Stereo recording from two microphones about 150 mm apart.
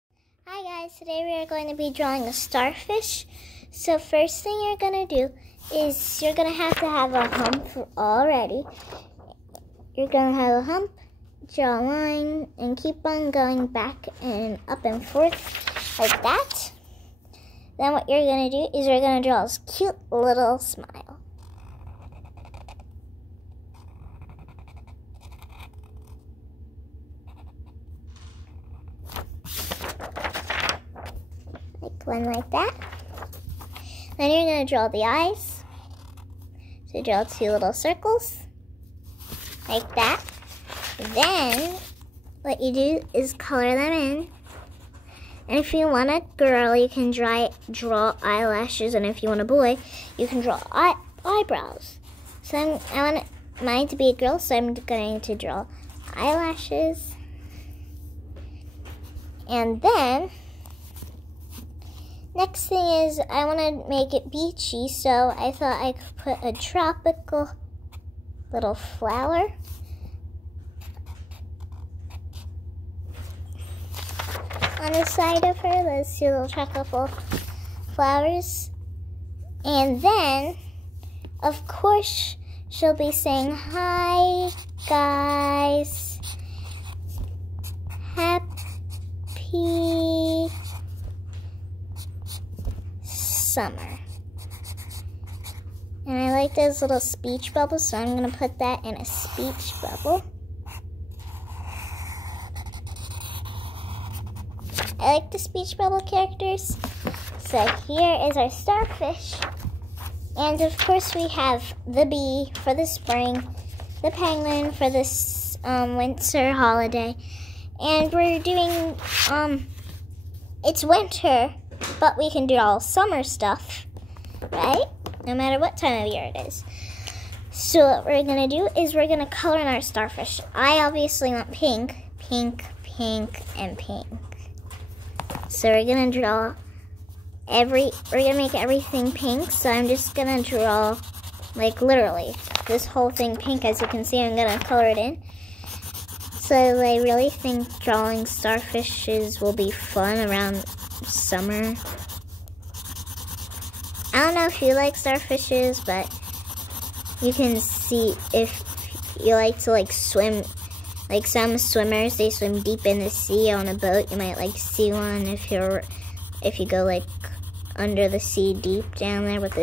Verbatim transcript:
Hi guys, today we are going to be drawing a starfish. So first thing you're going to do is you're going to have to have a hump already. You're going to have a hump, draw a line, and keep on going back and up and forth like that. Then what you're going to do is you're going to draw this cute little smile. Like one like that. Then you're going to draw the eyes. So draw two little circles. Like that. Then what you do is color them in. And if you want a girl, you can draw, draw eyelashes. And if you want a boy, you can draw eye, eyebrows. So I'm, I want mine to be a girl, so I'm going to draw eyelashes. And then next thing is I want to make it beachy, so I thought I could put a tropical little flower. On the side of her, those two little tropical flowers. And then, of course, she'll be saying, "Hi, guys. Happy summer." And I like those little speech bubbles, so I'm going to put that in a speech bubble. I like the speech bubble characters. So here is our starfish. And of course we have the bee for the spring, the penguin for this um, winter holiday. And we're doing, um, it's winter, but we can do all summer stuff, right? No matter what time of year it is. So what we're gonna do is we're gonna color in our starfish. I obviously want pink, pink, pink, and pink. So we're gonna draw every, we're gonna make everything pink. So I'm just gonna draw, like literally, this whole thing pink. As you can see, I'm gonna color it in. So I really think drawing starfishes will be fun around summer. I don't know if you like starfishes, but you can see if you like to like swim. Like some swimmers, they swim deep in the sea on a boat. You might like see one if you're, if you go like under the sea deep down there with the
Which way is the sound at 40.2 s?
15° left (ahead or behind).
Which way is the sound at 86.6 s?
30° right (ahead or behind).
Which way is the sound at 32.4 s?
15° left (ahead or behind).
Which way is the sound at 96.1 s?
5° left (ahead or behind).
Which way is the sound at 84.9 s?
5° left (ahead or behind).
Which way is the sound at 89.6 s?
25° right (ahead or behind).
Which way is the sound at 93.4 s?
5° left (ahead or behind).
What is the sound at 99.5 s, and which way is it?
Speech, 15° right (ahead or behind).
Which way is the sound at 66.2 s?
Centre (ahead or behind).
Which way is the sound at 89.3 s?
5° left (ahead or behind).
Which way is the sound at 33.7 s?
5° left (ahead or behind).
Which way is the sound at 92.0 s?
25° right (ahead or behind).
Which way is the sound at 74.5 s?
5° left (ahead or behind).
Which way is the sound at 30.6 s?
15° right (ahead or behind).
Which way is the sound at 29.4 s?
5° right (ahead or behind).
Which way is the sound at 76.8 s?
Centre (ahead or behind).